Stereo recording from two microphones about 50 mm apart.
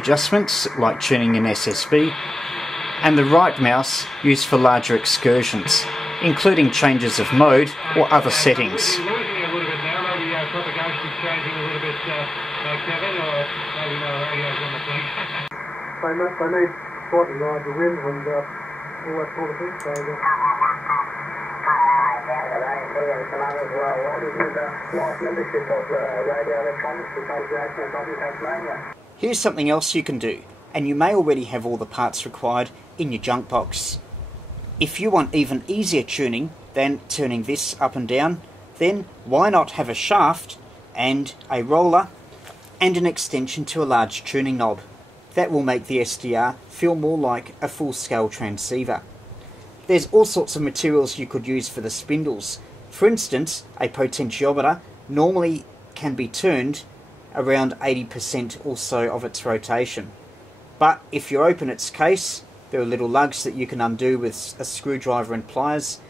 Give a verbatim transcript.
adjustments like tuning an S S B, and the right mouse used for larger excursions, including changes of mode or other settings. They need slightly larger rims and uh, all that sort of thing. So, uh, here's something else you can do, and you may already have all the parts required in your junk box. If you want even easier tuning than turning this up and down, then why not have a shaft and a roller and an extension to a large tuning knob. That will make the S D R feel more like a full-scale transceiver. There's all sorts of materials you could use for the spindles. For instance, a potentiometer normally can be turned around eighty percent or so of its rotation. But if you open its case, there are little lugs that you can undo with a screwdriver and pliers,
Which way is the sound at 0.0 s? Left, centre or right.
Centre.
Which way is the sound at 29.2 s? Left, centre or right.
Centre.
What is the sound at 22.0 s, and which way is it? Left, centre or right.
Speech, centre.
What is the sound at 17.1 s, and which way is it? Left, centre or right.
Speech, left.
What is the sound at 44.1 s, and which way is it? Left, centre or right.
Speech, centre.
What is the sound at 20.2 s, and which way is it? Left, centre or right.
Radio, centre.